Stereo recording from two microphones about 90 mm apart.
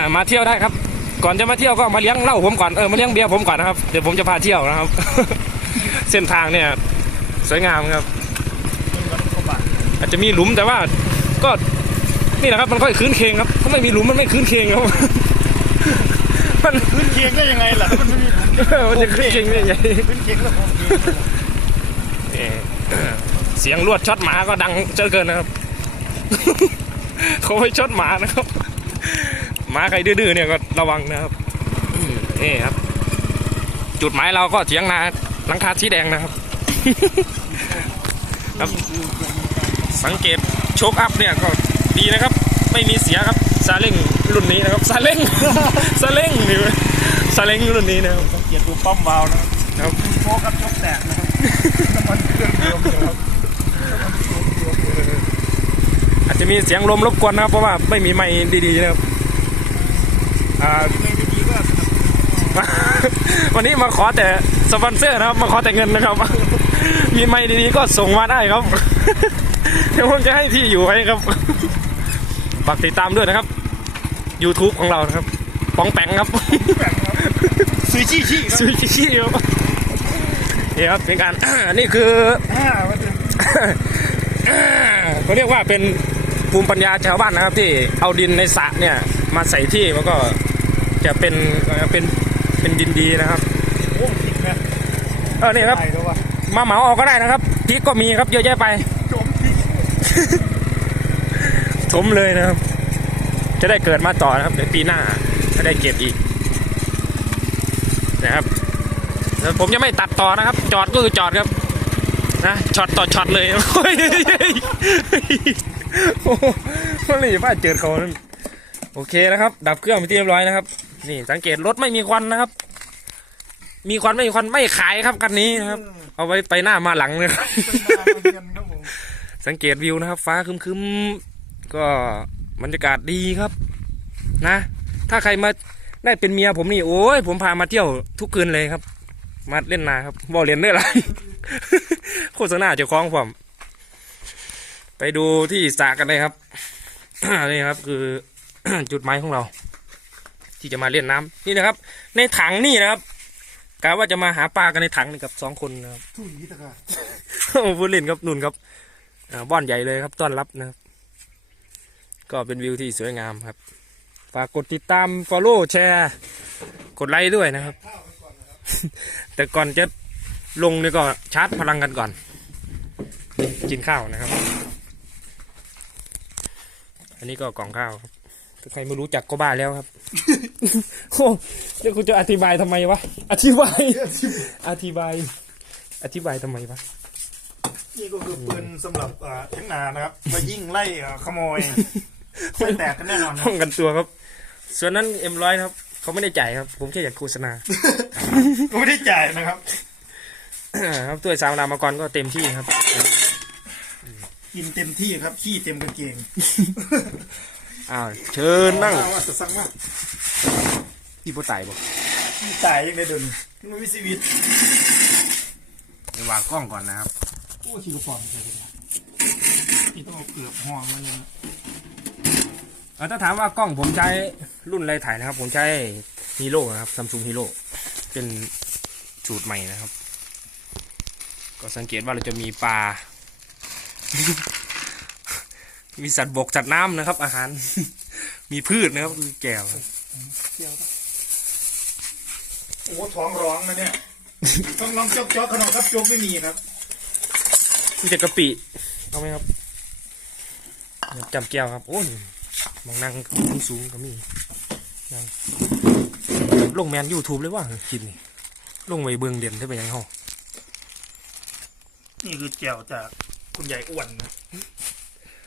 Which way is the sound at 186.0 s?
10° left (ahead or behind).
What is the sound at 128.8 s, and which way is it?
Speech, 5° right (ahead or behind).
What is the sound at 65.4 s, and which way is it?
Speech, 15° right (ahead or behind).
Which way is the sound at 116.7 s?
60° right (ahead or behind).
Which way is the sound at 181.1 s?
45° left (ahead or behind).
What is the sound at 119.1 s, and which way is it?
Speech, 45° right (ahead or behind).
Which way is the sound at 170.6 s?
15° right (ahead or behind).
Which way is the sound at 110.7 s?
20° right (ahead or behind).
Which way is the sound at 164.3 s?
55° right (ahead or behind).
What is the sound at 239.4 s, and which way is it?
Speech, 30° right (ahead or behind).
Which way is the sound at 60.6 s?
45° right (ahead or behind).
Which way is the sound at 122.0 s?
10° right (ahead or behind).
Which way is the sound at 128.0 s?
15° right (ahead or behind).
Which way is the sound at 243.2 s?
50° left (ahead or behind).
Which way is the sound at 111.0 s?
10° right (ahead or behind).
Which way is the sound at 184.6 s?
85° left.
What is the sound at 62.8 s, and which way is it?
Speech, 35° right (ahead or behind).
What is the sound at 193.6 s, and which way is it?
Speech, 5° right (ahead or behind).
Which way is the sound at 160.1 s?
35° right (ahead or behind).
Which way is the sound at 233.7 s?
Centre (ahead or behind).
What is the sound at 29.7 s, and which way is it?
Speech, 5° right (ahead or behind).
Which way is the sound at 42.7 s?
Centre (ahead or behind).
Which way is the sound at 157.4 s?
10° right (ahead or behind).